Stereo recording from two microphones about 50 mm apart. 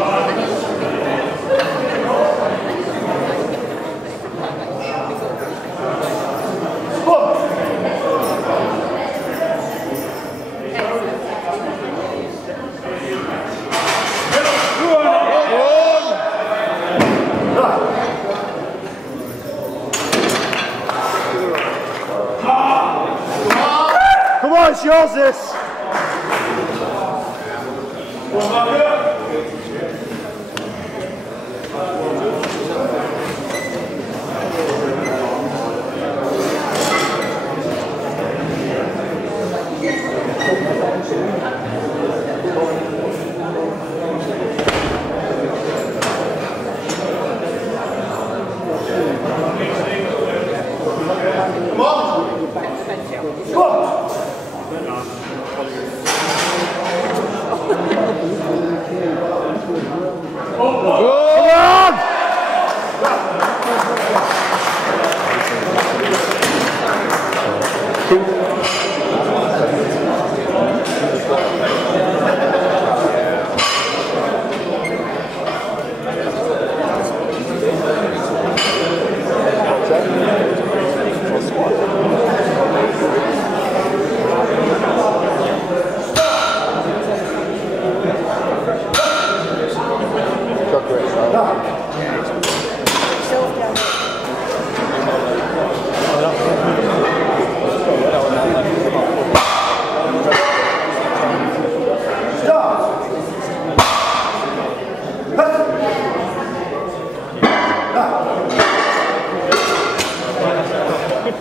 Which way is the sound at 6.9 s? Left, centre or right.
Centre.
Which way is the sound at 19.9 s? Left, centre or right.
Centre.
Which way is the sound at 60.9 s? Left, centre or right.
Left.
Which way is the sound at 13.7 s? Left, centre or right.
Centre.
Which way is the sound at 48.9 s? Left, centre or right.
Centre.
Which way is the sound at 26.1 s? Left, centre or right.
Centre.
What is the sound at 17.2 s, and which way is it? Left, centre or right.
Thump, centre.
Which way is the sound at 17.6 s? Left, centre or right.
Centre.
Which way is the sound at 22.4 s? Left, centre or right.
Centre.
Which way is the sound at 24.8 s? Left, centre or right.
Right.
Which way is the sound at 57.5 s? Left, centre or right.
Right.